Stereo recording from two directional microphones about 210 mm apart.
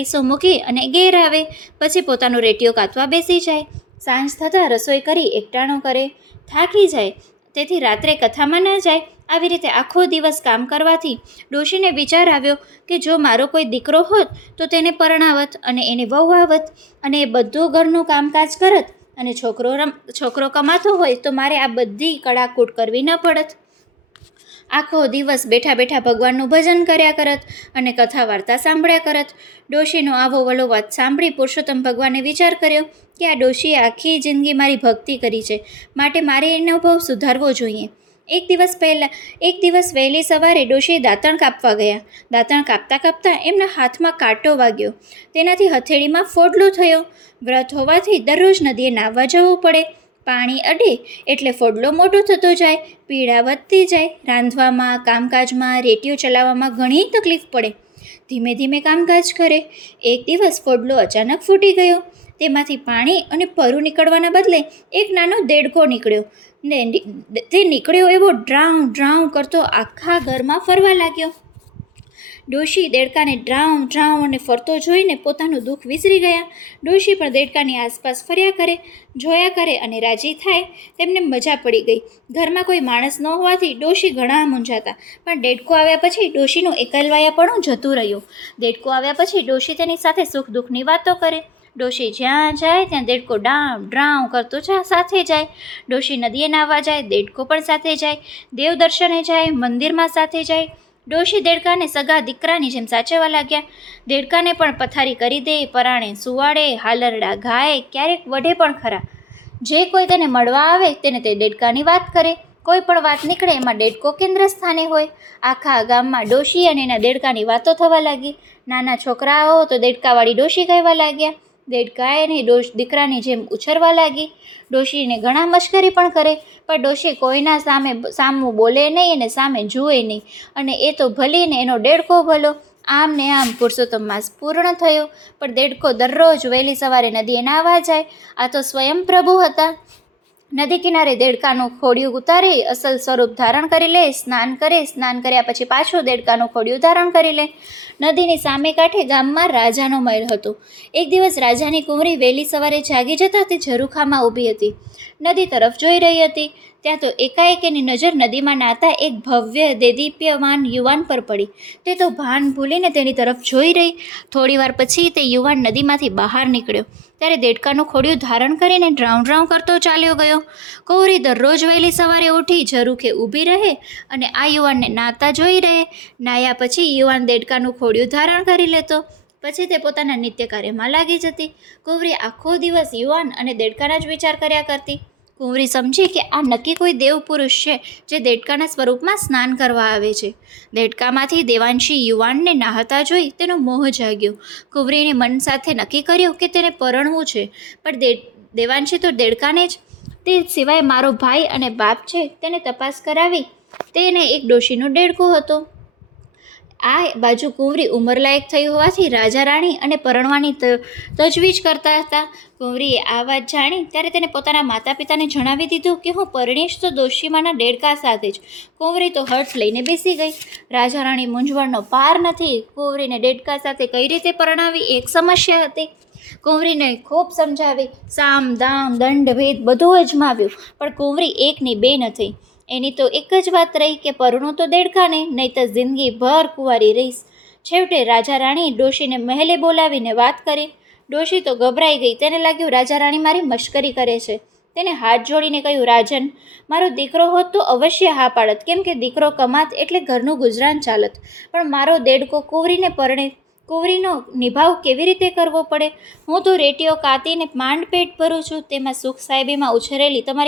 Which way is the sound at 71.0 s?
35° left (ahead or behind).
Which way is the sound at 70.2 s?
35° left (ahead or behind).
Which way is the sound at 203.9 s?
45° right (ahead or behind).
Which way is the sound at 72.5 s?
40° left (ahead or behind).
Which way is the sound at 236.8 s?
10° right (ahead or behind).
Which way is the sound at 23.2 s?
50° right (ahead or behind).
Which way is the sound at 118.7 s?
15° right (ahead or behind).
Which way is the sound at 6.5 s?
25° right (ahead or behind).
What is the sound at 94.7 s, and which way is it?
A woman's voice, 5° right (ahead or behind).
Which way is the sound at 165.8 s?
35° right (ahead or behind).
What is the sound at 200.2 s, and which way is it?
A woman's voice, 50° left (ahead or behind).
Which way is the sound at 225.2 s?
50° right (ahead or behind).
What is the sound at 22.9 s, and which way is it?
A woman's voice, 25° right (ahead or behind).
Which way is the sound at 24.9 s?
45° right (ahead or behind).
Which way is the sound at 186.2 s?
20° right (ahead or behind).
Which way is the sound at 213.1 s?
35° left (ahead or behind).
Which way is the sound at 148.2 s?
10° right (ahead or behind).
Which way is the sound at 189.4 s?
50° right (ahead or behind).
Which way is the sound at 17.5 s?
20° right (ahead or behind).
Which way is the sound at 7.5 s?
35° right (ahead or behind).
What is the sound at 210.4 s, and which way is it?
Speech, 15° left (ahead or behind).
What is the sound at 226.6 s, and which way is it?
A woman's voice, 25° right (ahead or behind).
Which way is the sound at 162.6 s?
30° right (ahead or behind).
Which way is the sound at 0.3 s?
40° right (ahead or behind).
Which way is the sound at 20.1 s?
45° right (ahead or behind).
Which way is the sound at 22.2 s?
20° left (ahead or behind).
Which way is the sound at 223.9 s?
40° left (ahead or behind).